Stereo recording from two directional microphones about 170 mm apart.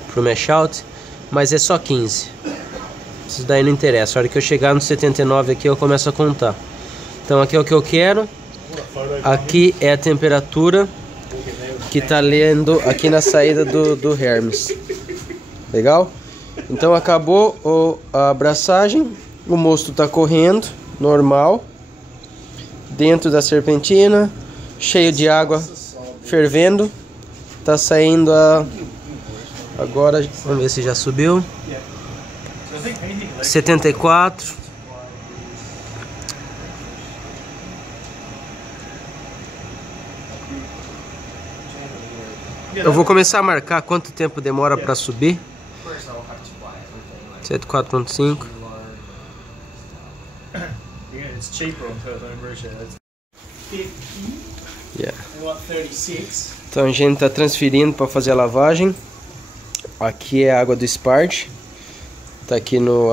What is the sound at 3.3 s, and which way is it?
Speech, centre (ahead or behind).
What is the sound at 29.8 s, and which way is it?
Speech, centre (ahead or behind).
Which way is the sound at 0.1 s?
Centre (ahead or behind).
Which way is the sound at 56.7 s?
5° left (ahead or behind).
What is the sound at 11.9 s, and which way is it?
Speech, 5° left (ahead or behind).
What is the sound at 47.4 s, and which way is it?
Speech, 5° left (ahead or behind).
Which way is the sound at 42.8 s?
5° left (ahead or behind).